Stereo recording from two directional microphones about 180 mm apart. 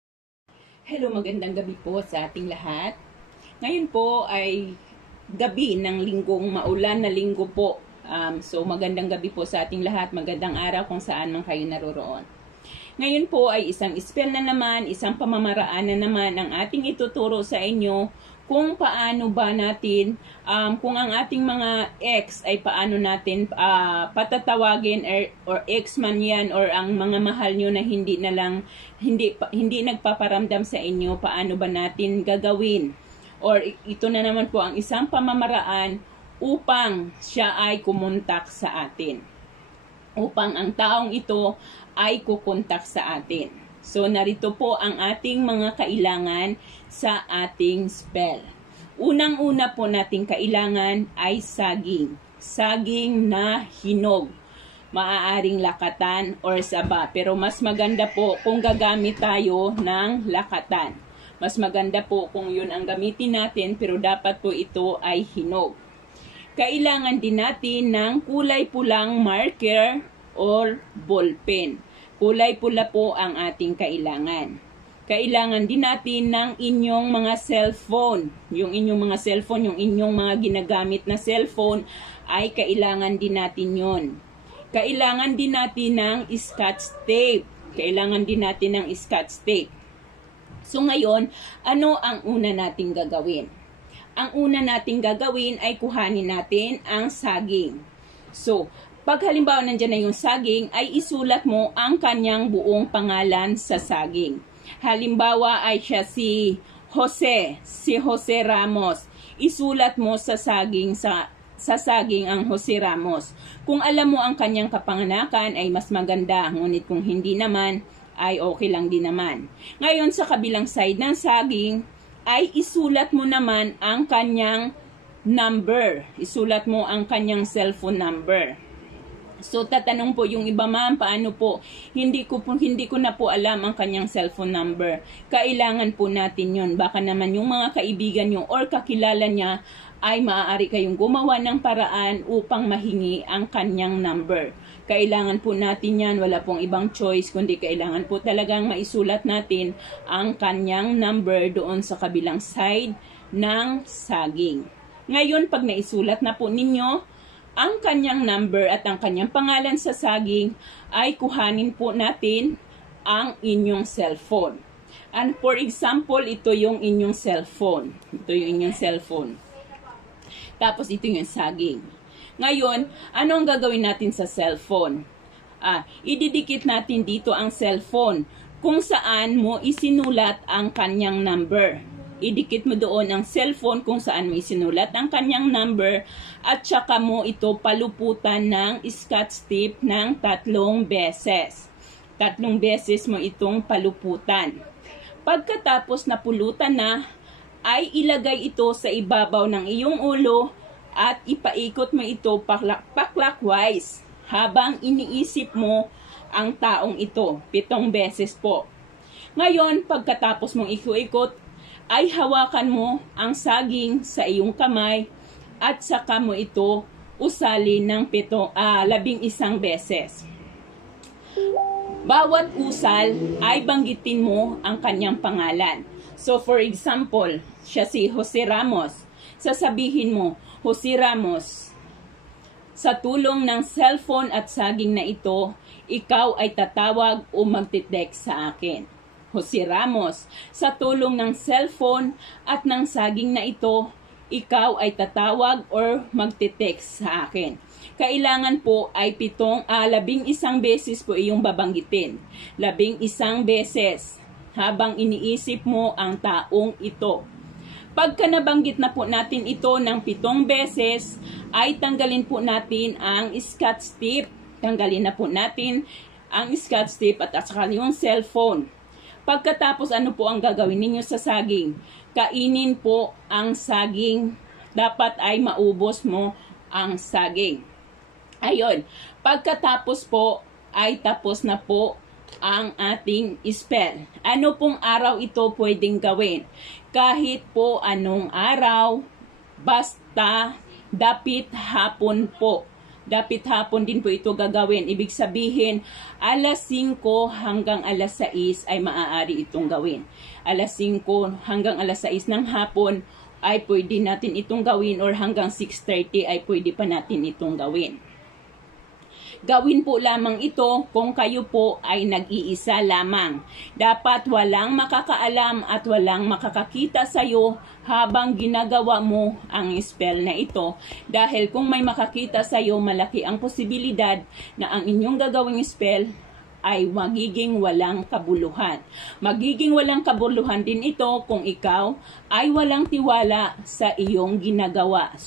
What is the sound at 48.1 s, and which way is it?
Speech, 45° right (ahead or behind).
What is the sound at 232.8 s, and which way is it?
Speech, 35° right (ahead or behind).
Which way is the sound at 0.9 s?
40° right (ahead or behind).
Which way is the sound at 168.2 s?
35° right (ahead or behind).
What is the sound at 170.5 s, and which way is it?
Speech, 35° right (ahead or behind).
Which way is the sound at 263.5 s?
35° right (ahead or behind).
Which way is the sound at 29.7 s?
35° right (ahead or behind).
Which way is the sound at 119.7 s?
35° right (ahead or behind).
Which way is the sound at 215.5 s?
35° right (ahead or behind).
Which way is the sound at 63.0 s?
35° right (ahead or behind).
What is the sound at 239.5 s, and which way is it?
A woman's voice, 35° right (ahead or behind).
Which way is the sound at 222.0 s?
35° right (ahead or behind).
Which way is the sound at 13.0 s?
45° right (ahead or behind).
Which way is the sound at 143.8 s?
35° right (ahead or behind).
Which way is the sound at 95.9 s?
35° right (ahead or behind).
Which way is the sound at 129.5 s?
35° right (ahead or behind).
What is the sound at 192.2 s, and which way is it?
Speech, 40° right (ahead or behind).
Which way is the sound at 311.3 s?
35° right (ahead or behind).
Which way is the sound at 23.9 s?
35° right (ahead or behind).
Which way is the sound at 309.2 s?
30° right (ahead or behind).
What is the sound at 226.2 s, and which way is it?
Speech, 45° right (ahead or behind).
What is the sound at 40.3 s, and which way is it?
Speech, 35° right (ahead or behind).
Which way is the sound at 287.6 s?
35° right (ahead or behind).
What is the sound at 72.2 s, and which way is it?
A woman's voice, 35° right (ahead or behind).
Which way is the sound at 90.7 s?
35° right (ahead or behind).